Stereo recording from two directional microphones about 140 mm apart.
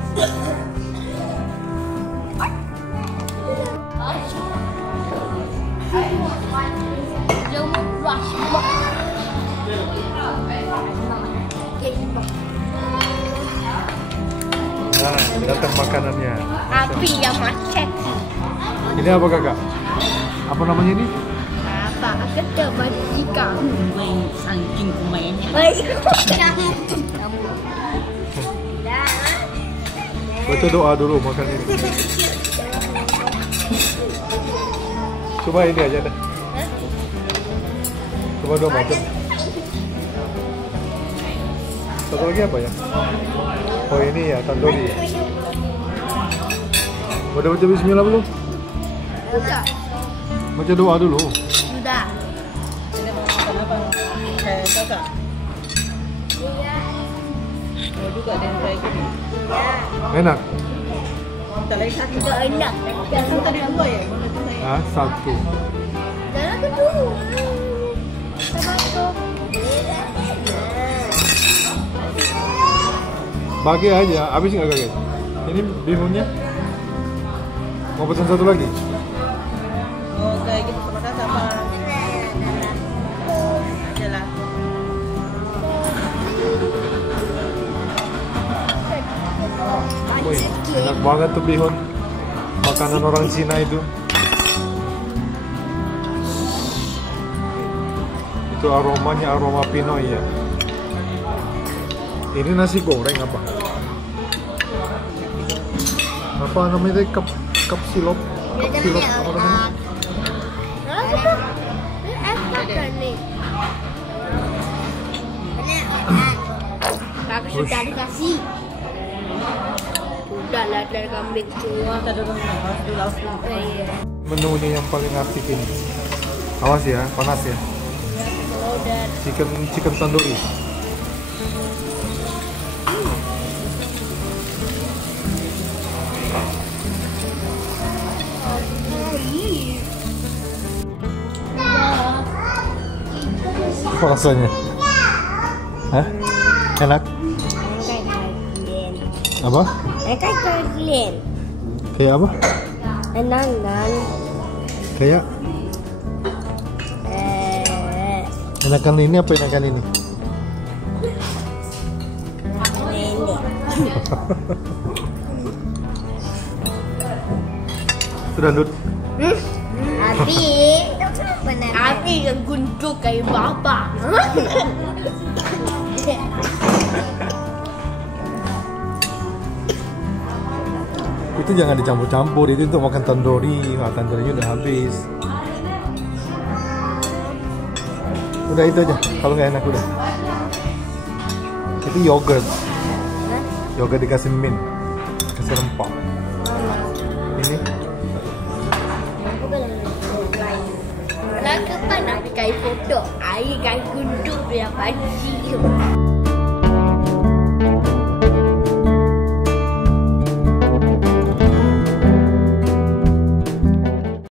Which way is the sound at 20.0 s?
Centre (ahead or behind).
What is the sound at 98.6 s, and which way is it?
Speech, 10° left (ahead or behind).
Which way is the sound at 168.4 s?
Centre (ahead or behind).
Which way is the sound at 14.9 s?
15° right (ahead or behind).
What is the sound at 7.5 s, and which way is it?
Music, 35° left (ahead or behind).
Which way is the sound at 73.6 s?
5° right (ahead or behind).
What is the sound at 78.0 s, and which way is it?
A man's voice, 5° left (ahead or behind).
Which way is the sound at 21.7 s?
15° left (ahead or behind).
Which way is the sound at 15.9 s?
Centre (ahead or behind).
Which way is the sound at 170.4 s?
90° left.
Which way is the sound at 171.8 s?
5° left (ahead or behind).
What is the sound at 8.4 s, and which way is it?
Music, 10° left (ahead or behind).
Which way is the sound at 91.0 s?
10° left (ahead or behind).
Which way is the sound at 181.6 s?
40° left (ahead or behind).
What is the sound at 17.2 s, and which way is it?
A woman's voice, centre (ahead or behind).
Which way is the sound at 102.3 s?
Centre (ahead or behind).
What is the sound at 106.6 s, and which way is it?
Speech, centre (ahead or behind).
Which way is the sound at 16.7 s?
5° left (ahead or behind).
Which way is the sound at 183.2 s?
30° left (ahead or behind).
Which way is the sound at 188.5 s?
25° left (ahead or behind).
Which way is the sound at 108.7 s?
90° left.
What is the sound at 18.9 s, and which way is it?
A woman's voice, centre (ahead or behind).